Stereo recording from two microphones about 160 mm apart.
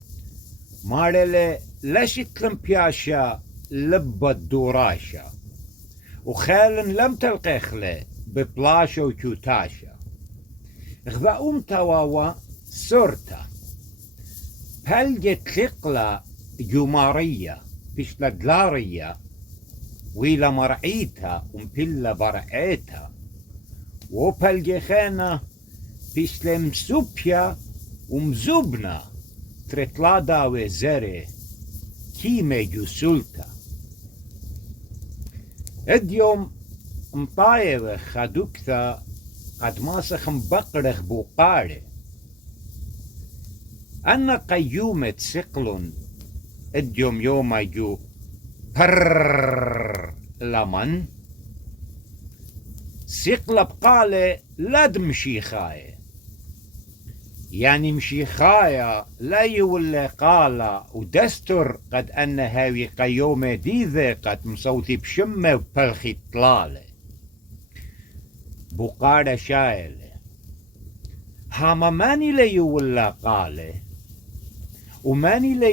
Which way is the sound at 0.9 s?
60° left (ahead or behind).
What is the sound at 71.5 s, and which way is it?
Speech, 60° left (ahead or behind).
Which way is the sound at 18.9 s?
60° left (ahead or behind).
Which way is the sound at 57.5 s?
60° left (ahead or behind).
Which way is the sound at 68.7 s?
55° left (ahead or behind).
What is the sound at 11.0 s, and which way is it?
Speech, 60° left (ahead or behind).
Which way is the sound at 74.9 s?
60° left (ahead or behind).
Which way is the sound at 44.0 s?
60° left (ahead or behind).